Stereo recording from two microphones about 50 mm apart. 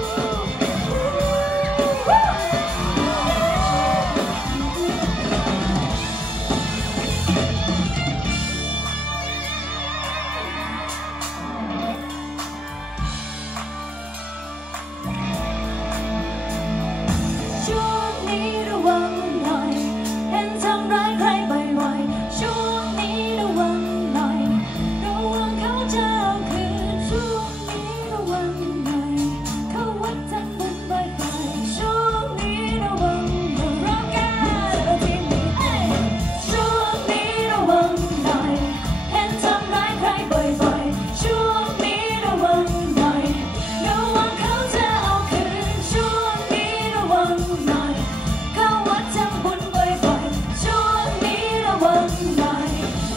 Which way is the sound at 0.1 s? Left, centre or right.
Right.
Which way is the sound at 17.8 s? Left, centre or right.
Right.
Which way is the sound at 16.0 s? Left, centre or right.
Centre.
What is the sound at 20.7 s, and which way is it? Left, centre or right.
Music, right.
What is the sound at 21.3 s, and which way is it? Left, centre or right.
Music, centre.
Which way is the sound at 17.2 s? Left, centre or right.
Right.